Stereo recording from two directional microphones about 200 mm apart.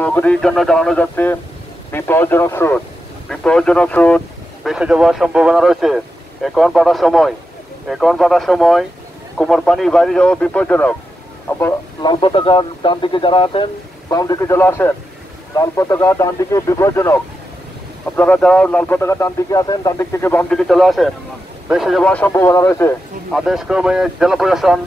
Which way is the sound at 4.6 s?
5° right (ahead or behind).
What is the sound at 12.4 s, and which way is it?
Speech, 25° left (ahead or behind).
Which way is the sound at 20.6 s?
Centre (ahead or behind).